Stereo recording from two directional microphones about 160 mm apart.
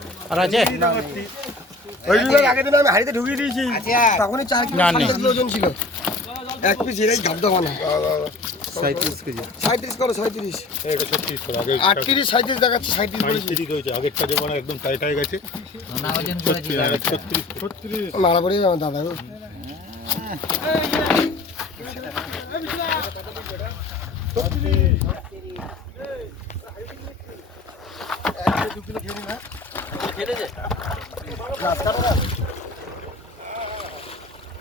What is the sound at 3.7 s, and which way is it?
Speech, 65° left (ahead or behind).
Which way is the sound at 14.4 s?
50° left (ahead or behind).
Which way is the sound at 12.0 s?
30° left (ahead or behind).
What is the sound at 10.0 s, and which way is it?
Speech, 40° left (ahead or behind).